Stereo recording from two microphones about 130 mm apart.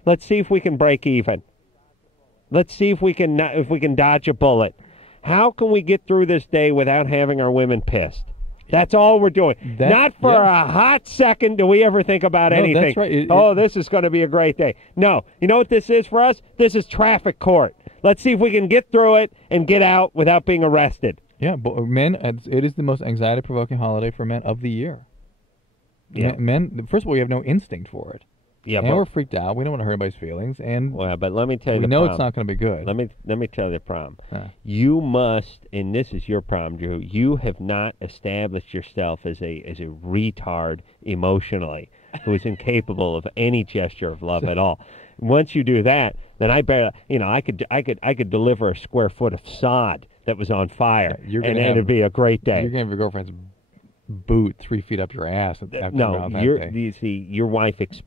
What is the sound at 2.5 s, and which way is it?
Speech, 50° left (ahead or behind).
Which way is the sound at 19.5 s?
45° left (ahead or behind).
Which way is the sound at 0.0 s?
55° left (ahead or behind).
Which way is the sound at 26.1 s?
55° left (ahead or behind).